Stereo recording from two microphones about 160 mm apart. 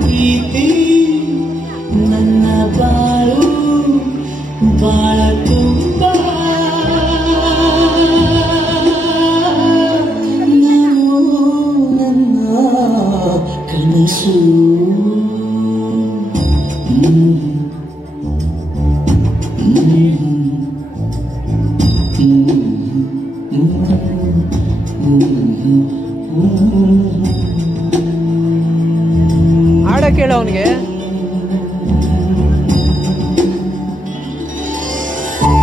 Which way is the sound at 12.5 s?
70° right (ahead or behind).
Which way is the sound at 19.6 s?
55° right (ahead or behind).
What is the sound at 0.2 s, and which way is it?
Music, 50° right (ahead or behind).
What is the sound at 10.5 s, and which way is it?
Music, 60° right (ahead or behind).